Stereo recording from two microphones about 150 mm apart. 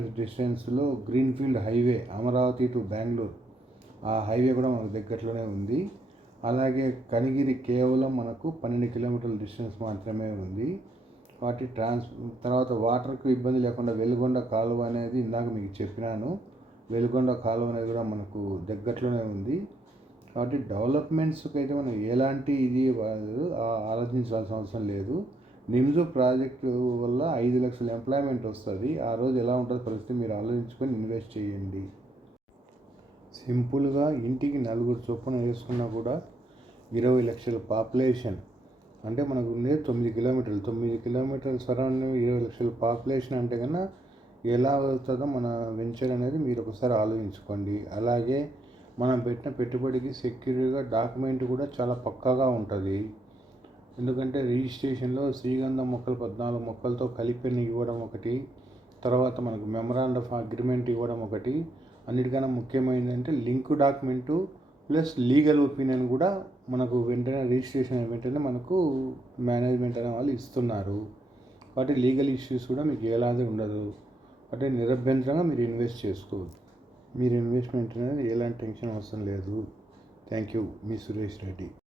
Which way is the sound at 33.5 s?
25° right (ahead or behind).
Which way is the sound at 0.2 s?
40° right (ahead or behind).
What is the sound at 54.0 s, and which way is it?
Speech, 30° right (ahead or behind).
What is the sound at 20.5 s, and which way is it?
Speech, 40° right (ahead or behind).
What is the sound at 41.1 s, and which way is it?
Speech, 30° right (ahead or behind).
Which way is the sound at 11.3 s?
40° right (ahead or behind).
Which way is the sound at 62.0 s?
30° right (ahead or behind).